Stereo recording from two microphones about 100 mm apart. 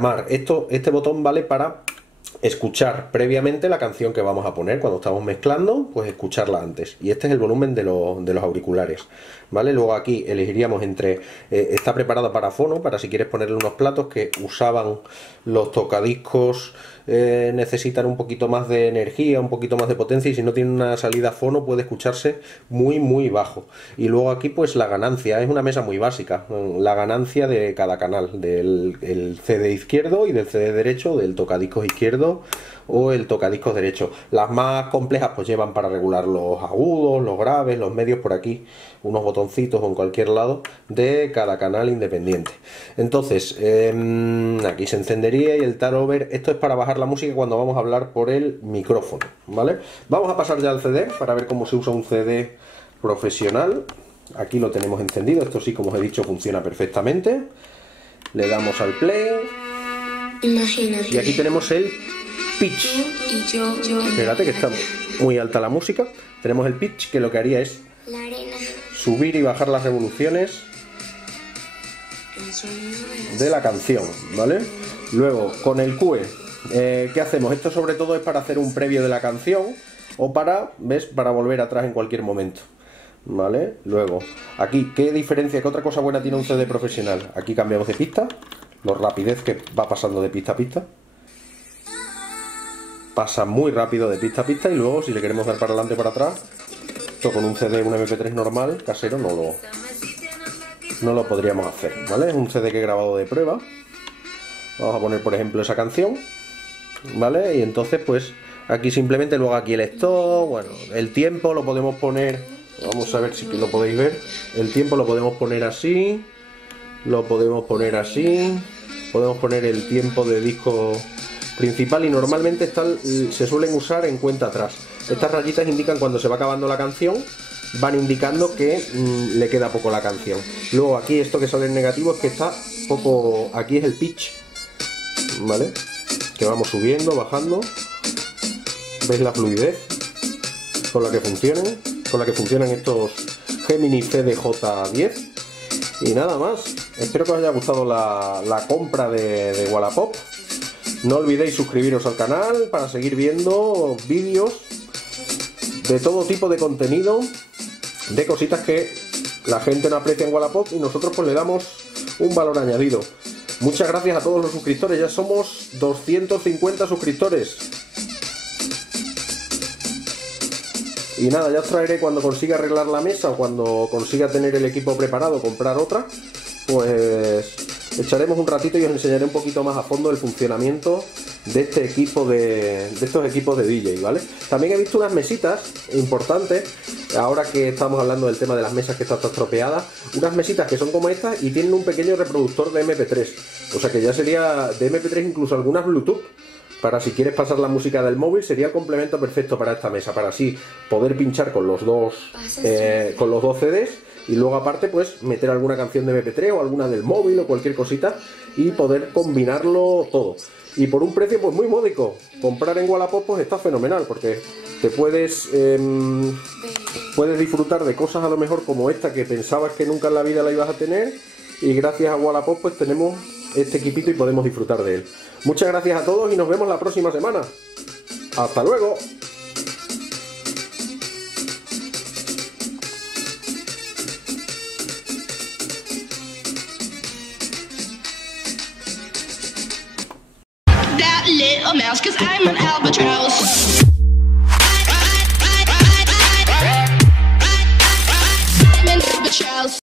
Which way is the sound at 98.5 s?
15° right (ahead or behind).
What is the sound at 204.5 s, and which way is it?
Speech, 10° right (ahead or behind).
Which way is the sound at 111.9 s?
10° left (ahead or behind).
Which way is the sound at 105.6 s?
10° right (ahead or behind).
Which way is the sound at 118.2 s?
10° left (ahead or behind).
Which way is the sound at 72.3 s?
10° left (ahead or behind).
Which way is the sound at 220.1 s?
Centre (ahead or behind).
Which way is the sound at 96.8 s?
10° left (ahead or behind).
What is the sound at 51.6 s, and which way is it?
Speech, 10° right (ahead or behind).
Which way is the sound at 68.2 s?
10° left (ahead or behind).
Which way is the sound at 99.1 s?
10° left (ahead or behind).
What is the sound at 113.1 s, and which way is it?
Speech, 5° right (ahead or behind).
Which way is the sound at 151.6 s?
Centre (ahead or behind).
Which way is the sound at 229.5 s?
Centre (ahead or behind).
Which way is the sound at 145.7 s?
Centre (ahead or behind).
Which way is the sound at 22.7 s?
Centre (ahead or behind).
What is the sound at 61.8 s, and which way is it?
Music, 10° left (ahead or behind).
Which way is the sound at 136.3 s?
Centre (ahead or behind).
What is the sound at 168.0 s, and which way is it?
Music, 5° left (ahead or behind).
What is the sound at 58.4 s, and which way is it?
Speech, 10° left (ahead or behind).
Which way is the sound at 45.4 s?
5° right (ahead or behind).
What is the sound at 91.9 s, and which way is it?
Music, 10° left (ahead or behind).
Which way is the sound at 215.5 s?
5° right (ahead or behind).